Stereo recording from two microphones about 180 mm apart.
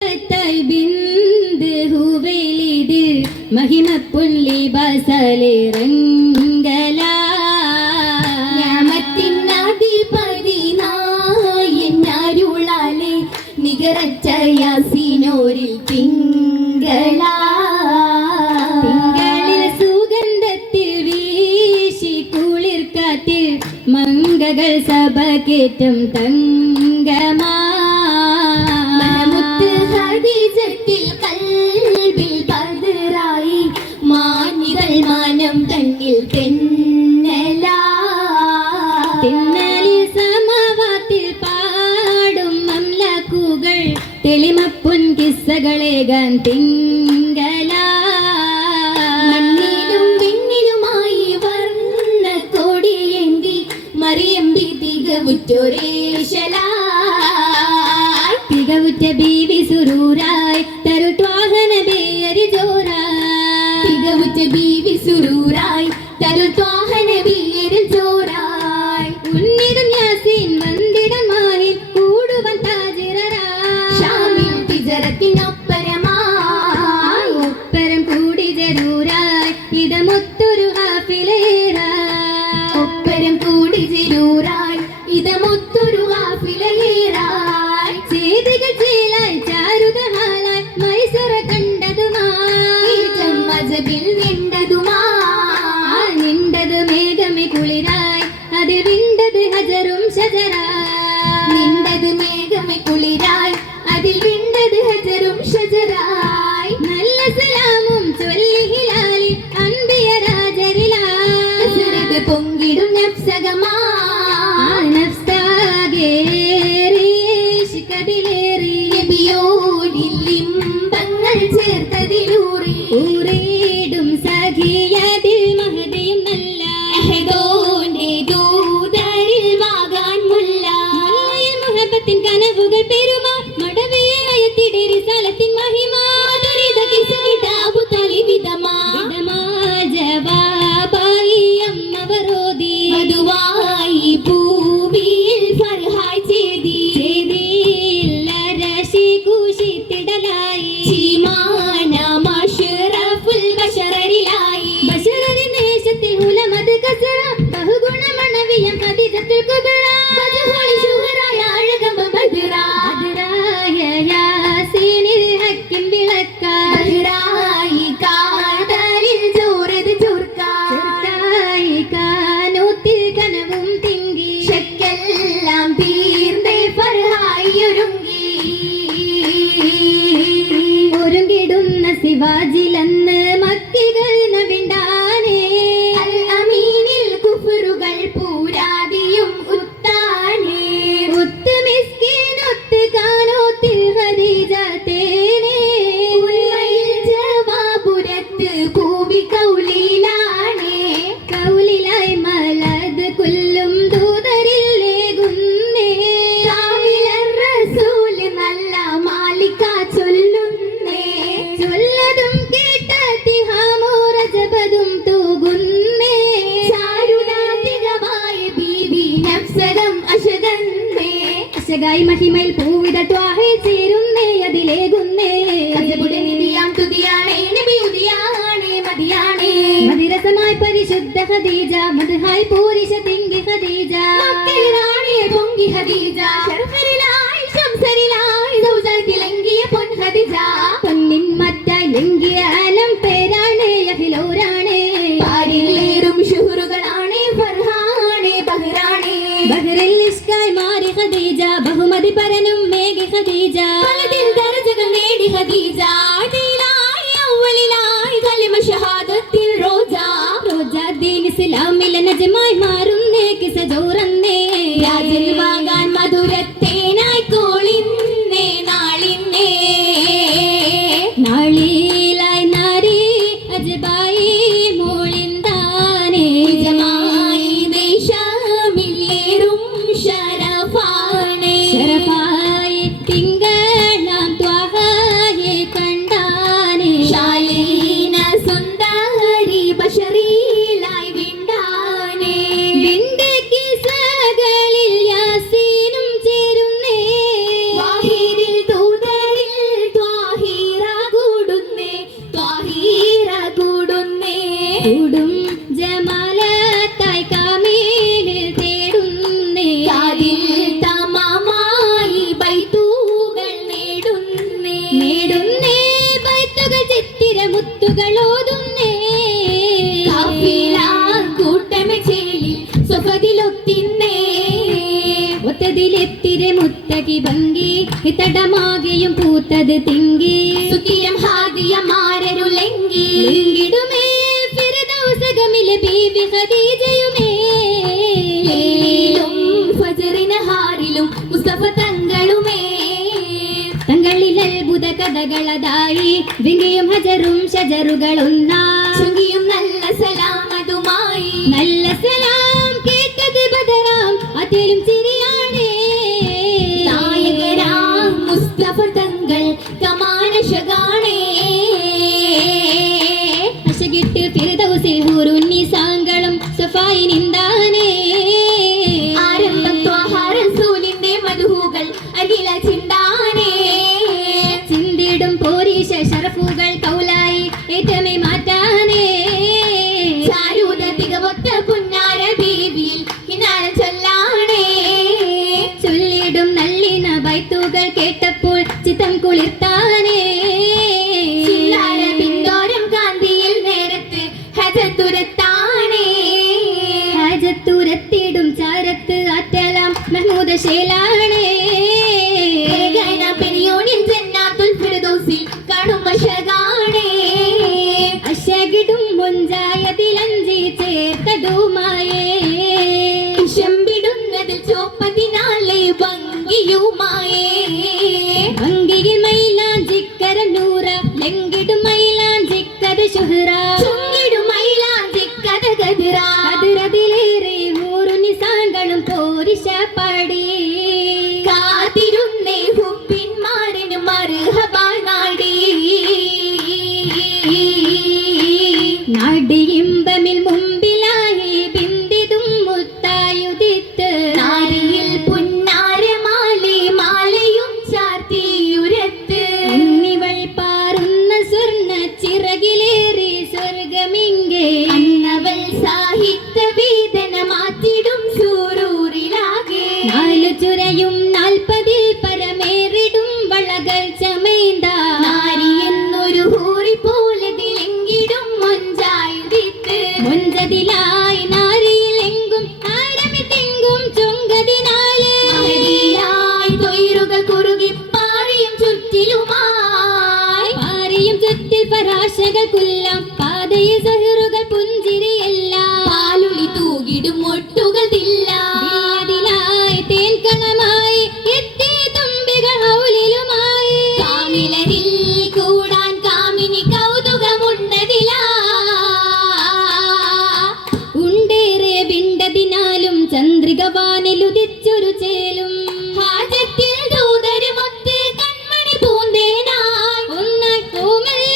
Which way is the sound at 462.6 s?
35° left (ahead or behind).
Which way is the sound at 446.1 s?
75° left (ahead or behind).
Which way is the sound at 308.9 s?
35° left (ahead or behind).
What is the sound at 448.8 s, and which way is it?
Music, 35° left (ahead or behind).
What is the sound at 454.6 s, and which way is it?
Music, 35° left (ahead or behind).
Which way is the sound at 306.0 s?
35° left (ahead or behind).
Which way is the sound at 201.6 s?
15° left (ahead or behind).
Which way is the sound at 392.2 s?
30° left (ahead or behind).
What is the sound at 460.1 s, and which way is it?
Music, 35° left (ahead or behind).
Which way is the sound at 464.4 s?
30° left (ahead or behind).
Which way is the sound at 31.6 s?
35° left (ahead or behind).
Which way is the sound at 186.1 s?
20° left (ahead or behind).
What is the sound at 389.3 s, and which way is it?
Female singing, 30° left (ahead or behind).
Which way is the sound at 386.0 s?
75° left (ahead or behind).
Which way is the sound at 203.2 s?
20° left (ahead or behind).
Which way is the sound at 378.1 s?
30° left (ahead or behind).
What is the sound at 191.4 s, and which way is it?
Child singing, 15° left (ahead or behind).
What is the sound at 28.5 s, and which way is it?
Music, 35° left (ahead or behind).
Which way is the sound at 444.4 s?
35° left (ahead or behind).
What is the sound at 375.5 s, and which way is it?
Music, 30° left (ahead or behind).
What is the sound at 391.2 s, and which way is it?
Child singing, 75° left (ahead or behind).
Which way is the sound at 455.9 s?
35° left (ahead or behind).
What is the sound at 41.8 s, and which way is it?
Female singing, 35° left (ahead or behind).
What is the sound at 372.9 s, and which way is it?
Music, 30° left (ahead or behind).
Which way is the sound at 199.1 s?
20° left (ahead or behind).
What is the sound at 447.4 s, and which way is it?
Child singing, 35° left (ahead or behind).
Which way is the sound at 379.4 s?
30° left (ahead or behind).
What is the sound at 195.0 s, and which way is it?
Singing, 15° left (ahead or behind).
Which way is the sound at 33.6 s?
35° left (ahead or behind).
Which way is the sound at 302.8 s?
35° left (ahead or behind).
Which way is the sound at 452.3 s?
30° left (ahead or behind).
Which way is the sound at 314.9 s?
30° left (ahead or behind).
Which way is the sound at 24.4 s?
35° left (ahead or behind).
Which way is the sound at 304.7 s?
35° left (ahead or behind).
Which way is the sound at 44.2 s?
35° left (ahead or behind).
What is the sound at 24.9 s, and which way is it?
Music, 10° left (ahead or behind).